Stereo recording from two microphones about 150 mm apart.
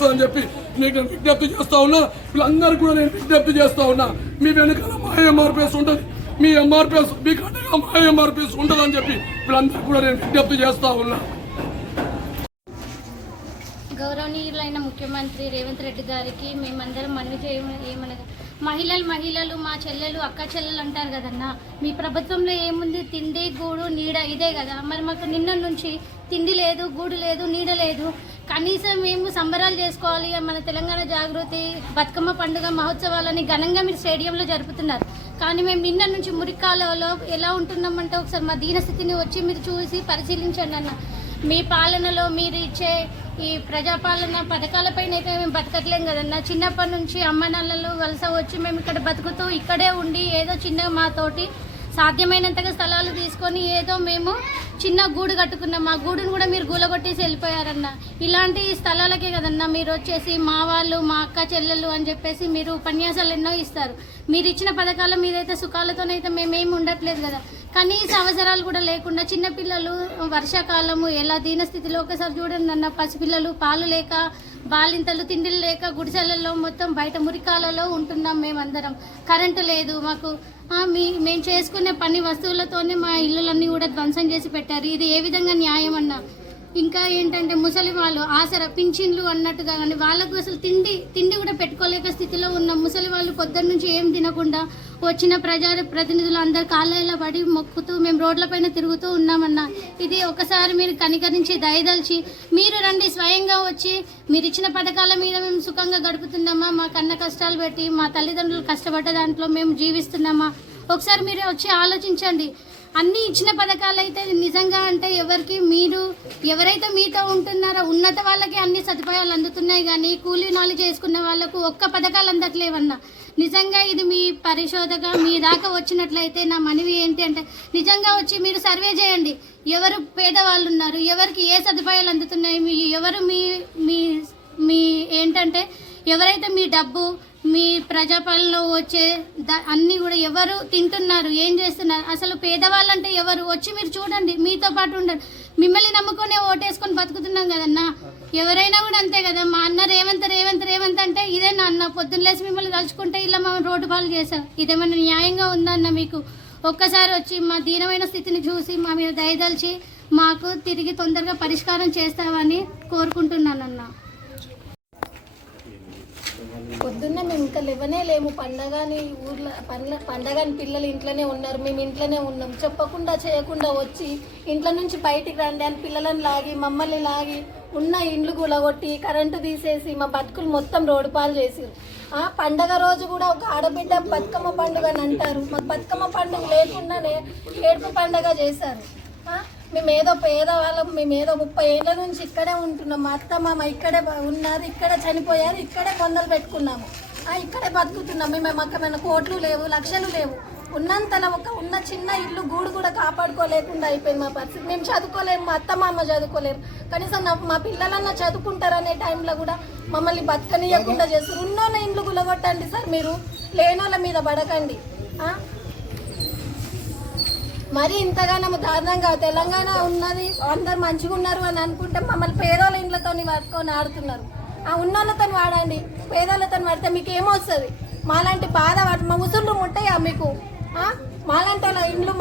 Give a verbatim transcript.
అని చెప్పి మీకు నేను విజ్ఞప్తి చేస్తా ఉన్నా. వీళ్ళందరూ కూడా నేను విజ్ఞప్తి చేస్తా ఉన్నా, మీ వెనకాల మా ఎంఆర్పిఎస్ ఉంటుంది, మీ ఎంఆర్పిఎస్ మీకు అండగా మా ఎంఆర్పిఎస్ ఉంటుంది అని చెప్పి వీళ్ళందరూ కూడా నేను విజ్ఞప్తి చేస్తా ఉన్నా. గౌరవనీయులైన ముఖ్యమంత్రి రేవంత్ రెడ్డి గారికి మేమందరం మనవి చేయమనగా, మహిళలు మహిళలు మా చెల్లెలు అక్క చెల్లెలు అంటారు కదన్నా, మీ ప్రభుత్వంలో ఏముంది? తిండి గూడు నీడ ఇదే కదా. మరి మాకు నిన్న నుంచి తిండి లేదు, గూడు లేదు, నీడ లేదు. కనీసం మేము సంబరాలు చేసుకోవాలి. మన తెలంగాణ జాగృతి బతుకమ్మ పండుగ మహోత్సవాలని ఘనంగా మీరు స్టేడియంలో జరుపుతున్నారు, కానీ మేము నిన్న నుంచి మురికాలలో ఎలా ఉంటున్నామంటే ఒకసారి మా దీనస్థితిని వచ్చి మీరు చూసి పరిశీలించండి అన్న. మీ పాలనలో మీరు ఇచ్చే ఈ ప్రజాపాలన పథకాలపైన అయితే మేము బతకట్లేం కదన్నా. చిన్నప్పటి నుంచి అమ్మ నాన్నలు వలస వచ్చి మేము ఇక్కడ బతుకుతూ ఇక్కడే ఉండి ఏదో చిన్నగా మాతోటి సాధ్యమైనంతగా స్థలాలు తీసుకొని ఏదో మేము చిన్న గూడు కట్టుకున్నాం. మా గూడును కూడా మీరు గూలగొట్టేసి వెళ్ళిపోయారన్న. ఇలాంటి స్థలాలకే కదన్నా మీరు వచ్చేసి మా వాళ్ళు మా అక్క చెల్లెలు అని చెప్పేసి మీరు ఉపన్యాసాలు ఎన్నో ఇస్తారు. మీరు ఇచ్చిన పథకాల మీదైతే సుఖాలతోనైతే మేమేమి ఉండట్లేదు కదా. కనీస అవసరాలు కూడా లేకుండా చిన్నపిల్లలు వర్షాకాలము ఎలా దీనస్థితిలో ఒకసారి చూడండి అన్న. పసిపిల్లలు పాలు లేక, బాలింతలు తిండిలు లేక గుడిసెలలో మొత్తం బయట మురికాలలో ఉంటున్నాం మేమందరం. కరెంటు లేదు మాకు. మీ మేము చేసుకునే పని వస్తువులతోనే మా ఇళ్ళలన్నీ కూడా ధ్వంసం చేసి పెట్టారు. ఇది ఏ విధంగా న్యాయం అన్నా? ఇంకా ఏంటంటే ముసలి వాళ్ళు ఆసరా పింఛన్లు అన్నట్టుగా కానీ వాళ్ళకు అసలు తిండి తిండి కూడా పెట్టుకోలేక స్థితిలో ఉన్న ముసలి వాళ్ళు పొద్దున్న నుంచి ఏం తినకుండా వచ్చిన ప్రజా ప్రతినిధులు అందరు కాళ్ళ పడి మొక్కుతూ మేము రోడ్లపైన తిరుగుతూ ఉన్నామన్నా. ఇది ఒకసారి మీరు కనికరించి దయదలిచి మీరు రండి, స్వయంగా వచ్చి మీరు ఇచ్చిన పథకాల మీద మేము సుఖంగా గడుపుతున్నామా, మా కన్న కష్టాలు పెట్టి మా తల్లిదండ్రులు కష్టపడ్డ దాంట్లో మేము జీవిస్తున్నామా, ఒకసారి మీరు వచ్చి ఆలోచించండి. అన్నీ ఇచ్చిన పథకాలు అయితే నిజంగా అంటే ఎవరికి మీరు ఎవరైతే మీతో ఉంటున్నారో ఉన్నత వాళ్ళకి అన్ని సదుపాయాలు అందుతున్నాయి, కానీ కూలీ నాలి చేసుకున్న వాళ్ళకు ఒక్క పథకాలు అందట్లేవన్నా. నిజంగా ఇది మీ పరిశోధక మీ దాకా వచ్చినట్లయితే నా మనవి ఏంటి అంటే నిజంగా వచ్చి మీరు సర్వే చేయండి. ఎవరు పేదవాళ్ళు ఉన్నారు, ఎవరికి ఏ సదుపాయాలు అందుతున్నాయి, మీ ఎవరు మీ మీ మీ ఏంటంటే ఎవరైతే మీ డబ్బు మీ ప్రజాపాలనలో వచ్చే ద అన్నీ కూడా ఎవరు తింటున్నారు, ఏం చేస్తున్నారు, అసలు పేదవాళ్ళంటే ఎవరు వచ్చి మీరు చూడండి, మీతో పాటు ఉండండి. మిమ్మల్ని నమ్ముకొని ఓటేసుకొని బతుకుతున్నాం కదన్నా. ఎవరైనా కూడా అంతే కదా. మా అన్న రేవంత్ రేవంత్ రేవంత్ అంటే ఇదే నా అన్న. పొద్దున్న లేసి మిమ్మల్ని తలుచుకుంటే ఇలా మేము రోడ్డు పాలు చేసాం. ఇదేమన్నా న్యాయంగా ఉందన్న? మీకు ఒక్కసారి వచ్చి మా దీనమైన స్థితిని చూసి మా మీద దయదలిచి మాకు తిరిగి తొందరగా పరిష్కారం చేస్తామని కోరుకుంటున్నానన్నా. పొద్దున్న మేము ఇంకా లేవనే లేము. పండగని ఊర్లో పండ్ల పండగని పిల్లలు ఇంట్లోనే ఉన్నారు, మేము ఇంట్లోనే ఉన్నాం. చెప్పకుండా చేయకుండా వచ్చి ఇంట్లో నుంచి బయటికి రండి అని పిల్లలను లాగి మమ్మల్ని లాగి ఉన్న ఇండ్లు గులగొట్టి కరెంటు తీసేసి మా బతుకులు మొత్తం రోడ్డుపాలు చేసిరు. ఆ పండగ రోజు కూడా ఒక ఆడబిడ్డ బతుకమ్మ పండుగ అని అంటారు. మాకు బతుకమ్మ పండుగ లేకుండానే ఏడుపు పండుగ చేశారు. మేము ఏదో పేదవాళ్ళం, మేము ఏదో ముప్పై ఏళ్ళ నుంచి ఇక్కడే ఉంటున్నాం. మా అత్త మామ ఇక్కడే ఉన్నారు, ఇక్కడే చనిపోయారు, ఇక్కడే కొందలు పెట్టుకున్నాము, ఇక్కడే బతుకుతున్నాము. మేము మాకేమైనా కోట్లు లేవు, లక్షలు లేవు. ఉన్నంతలో ఒక ఉన్న చిన్న ఇల్లు గూడు కూడా కాపాడుకోలేకుండా అయిపోయింది మా పరిస్థితి. మేము చదువుకోలేము, మా అత్త మామ చదువుకోలేరు. కనీసం మా పిల్లలన్నా చదువుకుంటారనే టైంలో కూడా మమ్మల్ని బతకనీయకుండా చేస్తారు. ఉన్నోళ్ళ ఇండ్లు గులగొట్టండి సార్, మీరు లేనోళ్ళ మీద పడకండి. మరి ఇంతగానో దారుణంగా తెలంగాణ ఉన్నది అందరు మంచిగా ఉన్నారు అని అనుకుంటే మమ్మల్ని పేదోళ్ళ ఇండ్లతో పట్టుకొని ఆడుతున్నారు. ఆ ఉన్నోళ్ళతో వాడండి, పేదోళ్ళతో పడితే మీకు ఏమొస్తుంది? మాలాంటి బాధ మా ముసుళ్ళు ఉంటాయా మీకు? మాలాంటి వాళ్ళ ఇండ్లు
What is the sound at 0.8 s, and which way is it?
A man's voice, 40° left (ahead or behind).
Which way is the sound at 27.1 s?
15° left (ahead or behind).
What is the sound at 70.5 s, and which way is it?
A woman's voice, 15° left (ahead or behind).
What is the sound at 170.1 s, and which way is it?
A woman's voice, 35° left (ahead or behind).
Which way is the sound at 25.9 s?
50° left (ahead or behind).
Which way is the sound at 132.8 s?
10° left (ahead or behind).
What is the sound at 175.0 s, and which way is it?
A woman's voice, 10° left (ahead or behind).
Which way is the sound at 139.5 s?
15° left (ahead or behind).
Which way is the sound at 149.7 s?
10° left (ahead or behind).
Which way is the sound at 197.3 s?
30° left (ahead or behind).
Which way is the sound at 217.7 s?
35° left (ahead or behind).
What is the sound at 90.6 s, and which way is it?
Speech, 90° left.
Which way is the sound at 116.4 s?
20° left (ahead or behind).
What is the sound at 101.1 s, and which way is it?
Speech, 25° left (ahead or behind).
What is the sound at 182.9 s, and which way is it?
A woman's voice, 35° left (ahead or behind).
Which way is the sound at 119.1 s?
25° left (ahead or behind).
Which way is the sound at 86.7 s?
60° left (ahead or behind).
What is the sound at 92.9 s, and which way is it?
A woman's voice, 25° left (ahead or behind).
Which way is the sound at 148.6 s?
40° left (ahead or behind).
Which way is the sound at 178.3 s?
10° left (ahead or behind).